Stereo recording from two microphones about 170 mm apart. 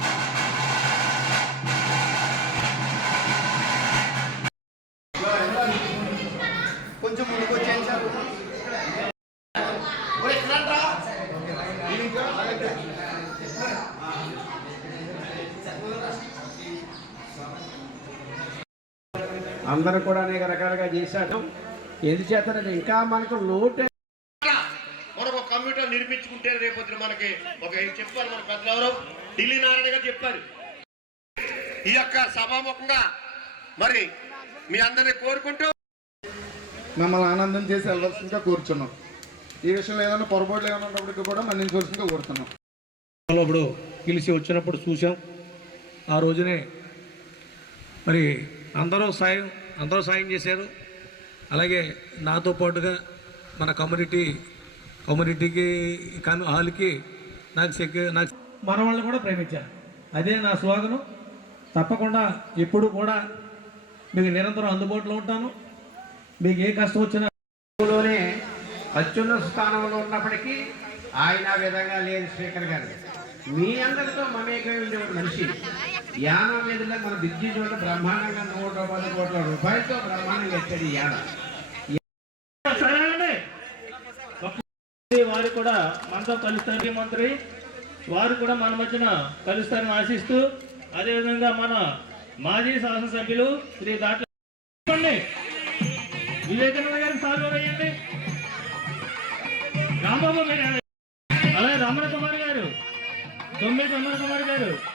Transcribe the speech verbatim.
కొంచెం ముందుకు వచ్చేయండి సార్. అందరూ కూడా అనేక రకాలుగా చేశారు. ఎందుచేతనంటే ఇంకా మనకు లోటు మనకు ఒక కంప్యూటర్ నిర్మించుకుంటే రేపొద్దున మనకి ఒక చెప్పారు మన పెద్దలెవరో ఢిల్లీ నారాయణ గారు చెప్పారు. ఈ యొక్క సభాముఖంగా మరి మీ అందరినీ కోరుకుంటూ మిమ్మల్ని ఆనందం చేసి వెళ్ళవలసిందిగా కూర్చున్నాం. ఈ విషయంలో ఏదైనా పొరపాట్లు ఏమైనా ఉన్నప్పటికీ కూడా మన్నించవలసిందిగా కోరుతున్నాం. ఇప్పుడు పిలిచి వచ్చినప్పుడు చూసాం. ఆ రోజునే మరి అందరూ సాయం అందరూ సాయం చేశారు. అలాగే నాతో పాటుగా మన కమ్యూనిటీ కమ్యూనిటీకి హాల్కి నాకు సెక్యూ నాకు మన వాళ్ళని కూడా ప్రేమించాను. అదే నా స్లోగను. తప్పకుండా ఎప్పుడు కూడా మీకు నిరంతరం అందుబాటులో ఉంటాను. మీకు ఏ కష్టం వచ్చినా లోనే అత్యున్నత స్థానంలో ఉన్నప్పటికీ ఆయన విధంగా లేదు స్పీకర్ గారు. మీ అందరితో మమేకమై ఉండే ఒక మనిషి యానం మీదుగా మన దిగ్జీ చోట బ్రహ్మాండంగా నూట పది కోట్ల రూపాయలతో బ్రహ్మాండంగా ఎచ్చాడు ఈ యానం. వారు కూడా మనతో కలుస్తారు. మంత్రి వారు కూడా మన మధ్యన కలుస్తారని ఆశిస్తూ, అదేవిధంగా మన మాజీ శాసనసభ్యులు శ్రీ దాట్ల వివేకానంద గారికి సాల్వ్ అయ్యండి. రాంబాబు మీరు అలాగే రమణ కుమార్ గారు, తొమ్మిది రమణ కుమార్ గారు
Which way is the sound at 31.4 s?
75° left (ahead or behind).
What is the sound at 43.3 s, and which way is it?
A man's voice, 80° left.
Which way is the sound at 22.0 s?
30° right (ahead or behind).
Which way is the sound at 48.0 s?
90° left.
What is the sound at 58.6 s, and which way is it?
Speech, 35° right (ahead or behind).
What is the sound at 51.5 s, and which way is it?
A man's voice, 90° left.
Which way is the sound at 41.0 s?
40° left (ahead or behind).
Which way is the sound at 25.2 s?
65° left (ahead or behind).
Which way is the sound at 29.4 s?
45° left (ahead or behind).